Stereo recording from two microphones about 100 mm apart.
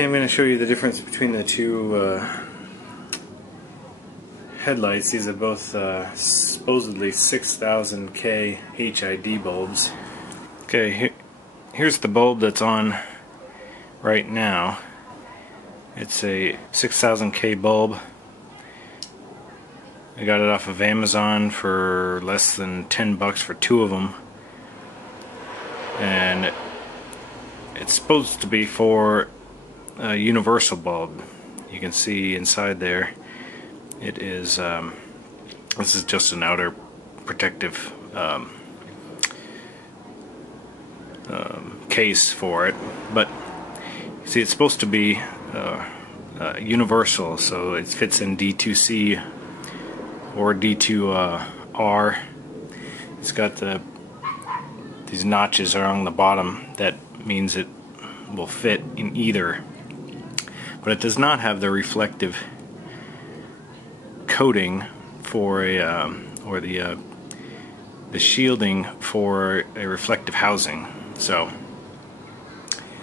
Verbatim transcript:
I'm going to show you the difference between the two uh, headlights. These are both uh, supposedly six thousand K H I D bulbs. Okay, here, here's the bulb that's on right now. It's a six thousand K bulb. I got it off of Amazon for less than ten bucks for two of them. And it's supposed to be for a universal bulb. You can see inside there it is um, this is just an outer protective um, um, case for it, but see, it's supposed to be uh, uh, universal, so it fits in D two C or D two R. It's got the these notches along the bottom. That means it will fit in either, but it does not have the reflective coating for a um, or the uh, the shielding for a reflective housing. So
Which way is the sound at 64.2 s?
20° left (ahead or behind).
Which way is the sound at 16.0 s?
15° left (ahead or behind).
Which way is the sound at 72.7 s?
20° left (ahead or behind).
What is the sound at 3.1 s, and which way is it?
Tick-tock, 20° left (ahead or behind).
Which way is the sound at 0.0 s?
25° left (ahead or behind).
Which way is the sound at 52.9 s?
20° left (ahead or behind).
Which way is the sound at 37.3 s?
15° left (ahead or behind).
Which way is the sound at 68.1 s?
15° left (ahead or behind).